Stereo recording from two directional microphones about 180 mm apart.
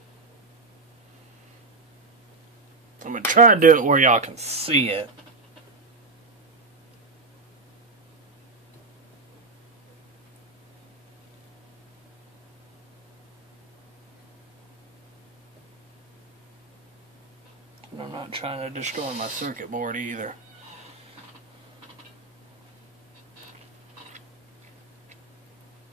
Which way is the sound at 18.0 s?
30° right (ahead or behind).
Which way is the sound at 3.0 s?
45° right (ahead or behind).